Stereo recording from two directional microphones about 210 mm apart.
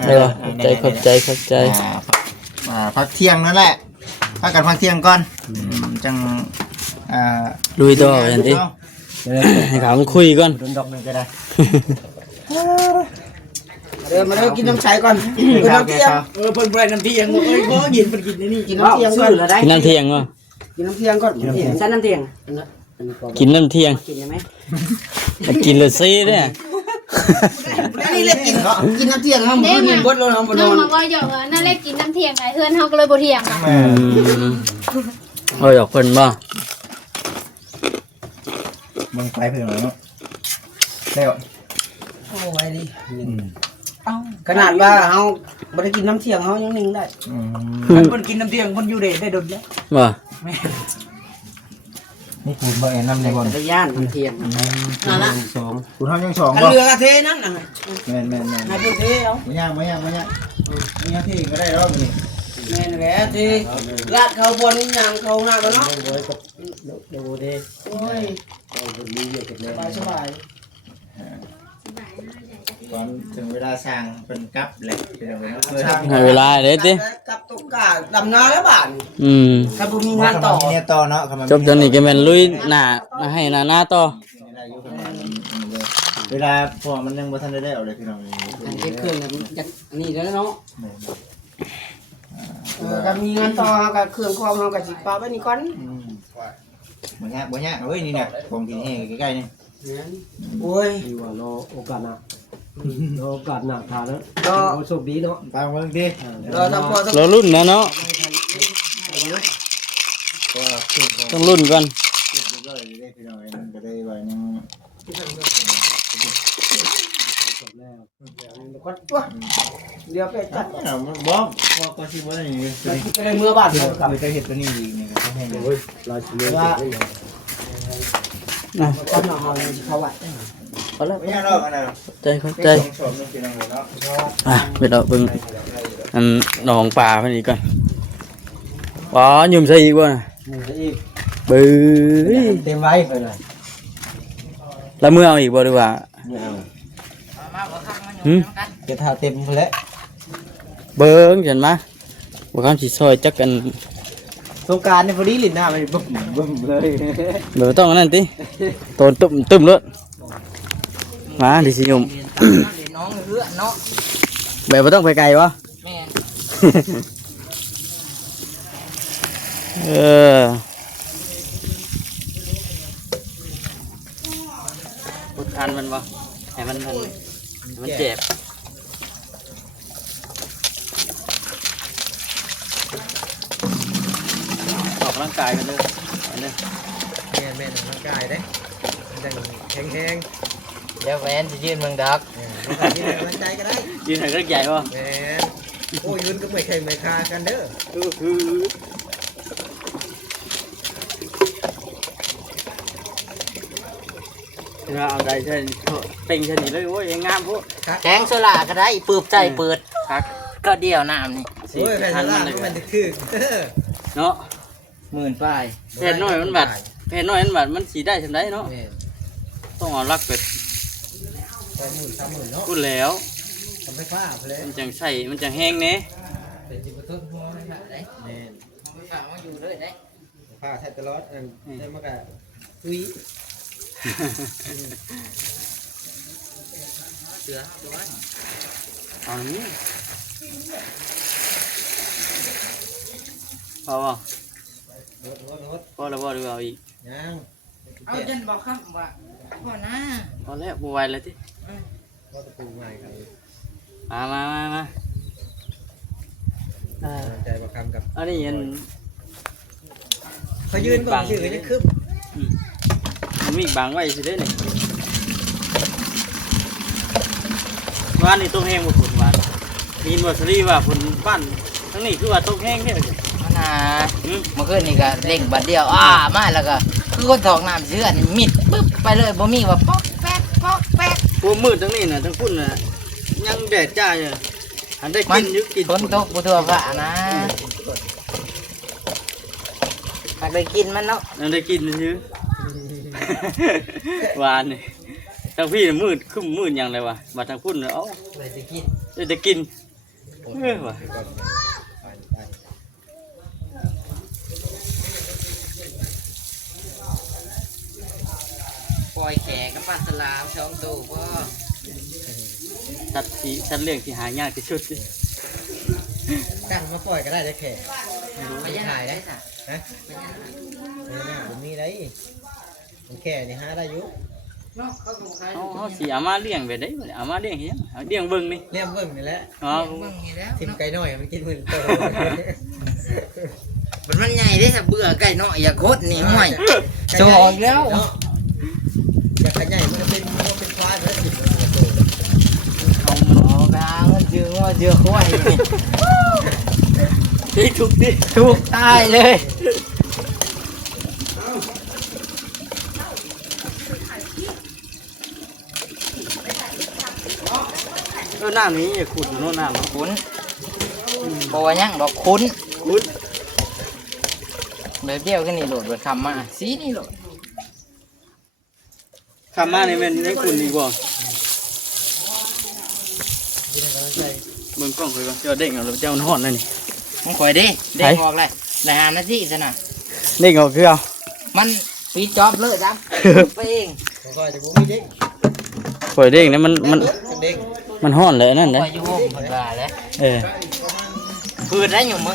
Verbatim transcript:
เออใจขอบใจขอบใจอ่าพักเที่ยงนั่นแหละพักกันพักเที่ยงก่อนจังอ่าลุยต่ออย่างนี้ให้เขาคุยก่อนดอกนึงก็ได้เดี๋ยวมาเริ่มกินน้ำใสก่อนกินน้ำเที่ยงเออเพิ่นไปน้ำเที่ยงเอ้ยก็ยินเพิ่นกินนี่กินน้ำเที่ยงก่อนกินน้ำเที่ยงวะกินน้ำเที่ยงก่อนใช้น้ำเที่ยงกินน้ำเที่ยงกินไหมกินเลยซีเนี่ยนี่เล็กกินกินน้ำเที่ยงเขาบ่มีบดเลยเขาบ่นอนน้องว่าหยอกนั่นเล็กกินน้ำเที่ยงไงเพื่อนเขาก็เลยบ่เที่ยงอ่ะเออหยอกเพิ่นบ่มึงไปเพิ่นเนาะแล้วโอ้ยดิขนาดว่าเขาบ่ได้กินน้ำเที่ยงเขายังนิ่งได้มันกินน้ำเที่ยงมันอยู่เด็ดได้ดนแล้วว่านี่คุณบ่เอ็นน้ำในบ่อนย่านน้ำเที่ยงนั่นละสองคุณทำยังสองบ่เรือกระเทนั่นน่ะแม่นแม่นแม่นให้พุ่นเทเอาไม่ยากไม่ยากไม่ยากไม่ยากที่ก็ได้รอบนี้แม่นแหละที่ลาดเขาบนย่างเขาหน้าบ่เนาะดูดิโอ้ยสบายสบายตอนถึงเวลาสั่งเป็นกับแหละให้เวลาเด้ติกับตุกกาดำนาแล้วบ้านอืมถ้าบ่มีงานต่อเนี่ยต่อเนาะจบจังนี้ก็แม่นลุยหน้าให้หน้าหน้าต่อเวลาพอมันยังบ่ทันได้แล้วเลยพี่น้องอันเก็บเครื่องจักนี่แล้วเนาะเออก็มีงานต่อก็เครื่องของเฮาก็สิปาไว้นี่ก่อนบ่ยากบ่ยากเอ้ยนี่น่ะของที่นี่ใกล้ๆนี่โอ้ยว่ารอโอกาสหน้าโอกาสหน้าทาแล้วก็โชคดีเนาะตามเบิ่งดิรอทำพอรอรุ่นนะเนาะต้องรุ่นก่อนก็ได้ไว้นึงเดี๋ยวไปจัดบ่บ่ก็สิบ่ได้นี่ก็ได้เมื่อบ้านเฮาก็ไปเฮ็ดตัวนี้อีกนี่ก็ให้เว้ยรอสิว่าน่ะก่อนเนาะเฮาสิเข้าวัดพอแล้วไม่ยากหรอกอันนั้นใจเข้าใจอ่ะไปดอกบึงอันหนองป่าเพิ่นอีกก่อนอ๋อยุ่มใส่อีกบ่น่ะยุ่มใส่อีกบื้อเต็มไว้ไปเลยแล้วมื้อเอาอีกบ่ดีกว่ามื้อเอามาบ่คักมาอยู่กันเฮ็ดท่าเต็มพุ่นแหละเบิ่งจังมาบ่คำสิซอยจักกันสงกรานต์นี่พอดีลิ้นหน้าไปบึ้มบึ้มเลยเดี๋ยวต้องนั่นติโตนตึ้มตึ้มเลยมาดิสิยมน้องเรือเนาะแบบไม่ต้องไปไกลวะแม่เออพุทธันมันวะให้มันมันมันเจ็บออกร่างกายกันเลยกันเลยแม่แม่ร่างกายได้แข็งแข็งเดี๋ยวแวนจะยืนเมืองดักยืนให้กำลังใจก็ได้ยืนให้rấtใหญ่ป่ะแวนโอ้ยืนก็ไม่ใครไม่คากันเด้อ เอาได้ใช่เต็งชนิดเลยโอ้ยงามพวกแข็งโซล่าก็ได้ปืบใจเปิดก็เดียวน้ำนี่โอ้ยแผ่นโซล่ามันจะคือเนาะหมื่นป้ายแผ่นน้อยมันบัดแผ่นน้อยมันบัดมันสีได้ทำได้เนาะต้องเอาลักเป็ดสองหมื่นสามหมื่นเนาะพูดแล้วทำไฟฟ้าเลยมันจังใส่มันจังแห้งเนี้ยเป็นจิบต้นหัวนี่แหละได้แม่ฝากมาอยู่เลยได้ฝากใช้ตลอดได้มากอะคุยเสือตัวเอาหนี้พอป่ะพอแล้วพอหรือเปล่าอีกยังเอาจนบอกครับว่าพอนะพอแล้วบัวไวเลยที่พอตะปูใหม่ครับมามามามาใจประคำกับอันนี้ยันเขายืนบังชื่อจะคืบมันมีบังไว้สิได้หนึ่งบ้านนี่ต้มแห้งหมดฝนบ้านมีนวสลีว่าฝนบ้านทั้งนี้คือว่าต้มแห้งเนี่ยมันหาเมื่อคืนนี่ก็เล่งบัดเดียวอ่ามาแล้วก็คือคนถอกน้ำเชื้อนี่มิดปึ๊บไปเลยบ่มีว่าป๊อกแป๊กป๊อกแป๊กพวกมืดทั้งนี้น่ะทั้งพุ่นน่ะยังแดดจ้าอยู่อันได้กินยึกกินฝนตกบุตรฝ่านะหากได้กินมันเนาะยังได้กินมันยื้อวานนี่ทางพี่มืดขึ้นมืดอย่างไรวะมาทางพุ่นเอ้าได้จะกินได้จะกินเออวะปล่อยแขกกับปลาสลามช่องตูพ่อสัตว์ที่สัตว์เลี้ยงที่หายากที่สุดตั้งมาปล่อยก็ได้จะแขกไม่ถ่ายได้จ้ะฮะไม่น่าผมมีได้ผมแขกนี่หาได้อยู่เขาเขาสีอามาเลี้ยงไปได้อามาเลี้ยงเหี้ยเลี้ยงเบิ้งนี่เลี้ยงเบิ้งนี่แหละอ๋อทิมไก่น้อยมันกินมื้อโตมันมันใหญ่ได้สับเบื่อไก่น้อยอย่าโคตรนี่ห่วยโจออกแล้วอย่าไก่ใหญ่มันเป็นมันเป็นควายแล้วกินมันโตเอาหมอไปหาเงินเยอะว่าเยอะควายนี่ถูกดิถูกตายเลยก็น้ำนี้อย่าขุดอยู่โน่นน้ำขุนบอกว่ายังดอกขุนขุนแบบเดียวกันนี่โหลดแบบคำมาสีนี่โหลดคำมานี่มันยังขุนดีกว่าเบิ่งกล้องเลยก่อนเจ้าเด้งเอาแล้วเจ้าหอนนั่นนี่มันคอยดิเด้งออกเลยในหานาทีซะน่ะเด้งออกคือเอามันปีจอบเลยจ้ะไปเองคอยจะบุ้งเด้งคอยเด้งเนี่ยมันมันมันห่อนเลยนั่นเลยเออพืชได้อยู่มึง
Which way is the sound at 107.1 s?
40° left (ahead or behind).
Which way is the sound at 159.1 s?
Centre (ahead or behind).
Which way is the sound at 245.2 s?
50° right (ahead or behind).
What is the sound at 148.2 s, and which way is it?
Speech, 10° right (ahead or behind).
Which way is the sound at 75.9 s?
30° left (ahead or behind).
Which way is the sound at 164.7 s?
15° left (ahead or behind).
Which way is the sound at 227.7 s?
50° right (ahead or behind).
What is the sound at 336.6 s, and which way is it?
Speech, 5° right (ahead or behind).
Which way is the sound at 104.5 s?
10° left (ahead or behind).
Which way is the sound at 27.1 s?
15° left (ahead or behind).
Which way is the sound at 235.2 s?
50° right (ahead or behind).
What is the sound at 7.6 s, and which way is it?
Speech, 25° left (ahead or behind).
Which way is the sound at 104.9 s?
40° left (ahead or behind).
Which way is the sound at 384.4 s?
60° right (ahead or behind).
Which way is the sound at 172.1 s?
35° right (ahead or behind).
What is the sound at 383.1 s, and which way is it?
Speech, 5° left (ahead or behind).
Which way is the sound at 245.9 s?
5° right (ahead or behind).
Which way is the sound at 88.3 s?
30° left (ahead or behind).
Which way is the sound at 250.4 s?
Centre (ahead or behind).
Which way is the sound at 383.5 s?
10° right (ahead or behind).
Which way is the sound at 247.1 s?
50° right (ahead or behind).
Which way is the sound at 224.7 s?
Centre (ahead or behind).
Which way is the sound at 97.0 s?
25° left (ahead or behind).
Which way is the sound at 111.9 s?
45° left (ahead or behind).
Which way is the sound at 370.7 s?
25° right (ahead or behind).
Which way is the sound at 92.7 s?
25° left (ahead or behind).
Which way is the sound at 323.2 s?
50° right (ahead or behind).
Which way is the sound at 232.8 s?
50° right (ahead or behind).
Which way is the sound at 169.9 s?
Centre (ahead or behind).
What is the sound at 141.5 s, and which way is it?
Speech, 15° right (ahead or behind).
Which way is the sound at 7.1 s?
35° left (ahead or behind).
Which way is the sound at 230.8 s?
50° right (ahead or behind).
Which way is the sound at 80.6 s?
25° left (ahead or behind).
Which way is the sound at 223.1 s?
45° right (ahead or behind).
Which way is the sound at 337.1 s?
50° right (ahead or behind).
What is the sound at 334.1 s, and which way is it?
Speech, 55° right (ahead or behind).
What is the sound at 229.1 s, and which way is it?
Speech, 55° right (ahead or behind).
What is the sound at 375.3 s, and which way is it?
Speech, centre (ahead or behind).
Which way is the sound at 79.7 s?
10° left (ahead or behind).